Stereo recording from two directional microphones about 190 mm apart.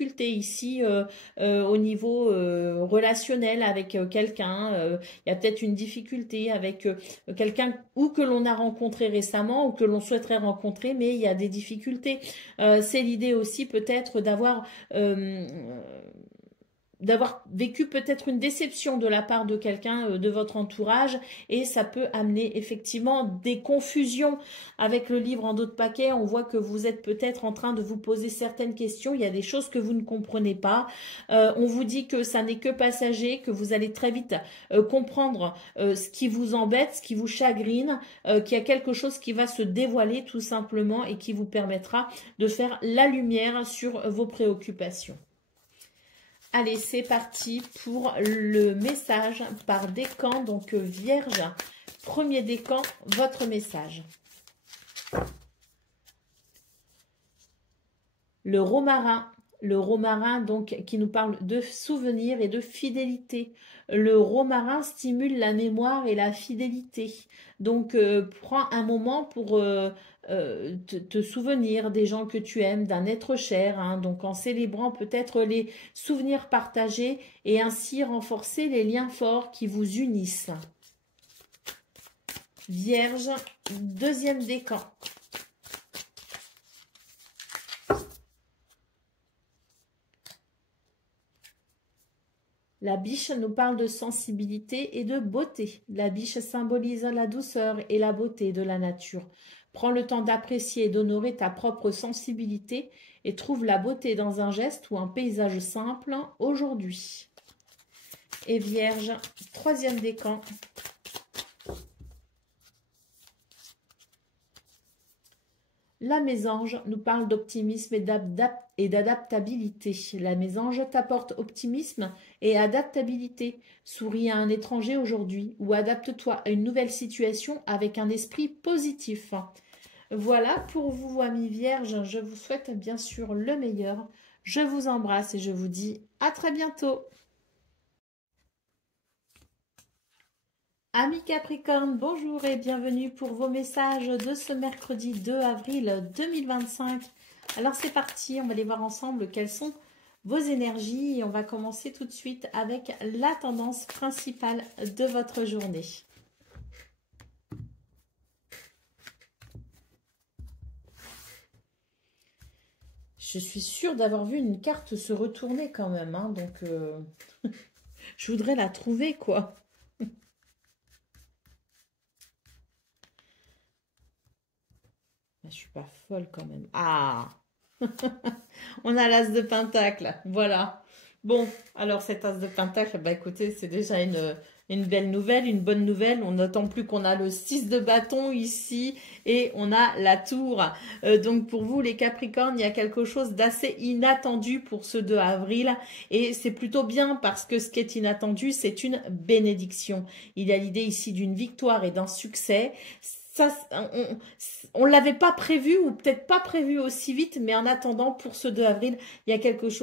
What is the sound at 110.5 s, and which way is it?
Shuffling cards, 25° left (ahead or behind).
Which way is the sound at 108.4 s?
50° left (ahead or behind).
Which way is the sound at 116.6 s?
35° left (ahead or behind).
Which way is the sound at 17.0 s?
40° left (ahead or behind).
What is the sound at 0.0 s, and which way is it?
Speech, 40° left (ahead or behind).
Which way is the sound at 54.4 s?
25° left (ahead or behind).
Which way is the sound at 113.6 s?
25° left (ahead or behind).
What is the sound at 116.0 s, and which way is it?
A woman's voice, 40° left (ahead or behind).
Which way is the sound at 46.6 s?
45° left (ahead or behind).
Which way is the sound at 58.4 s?
35° left (ahead or behind).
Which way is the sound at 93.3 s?
35° left (ahead or behind).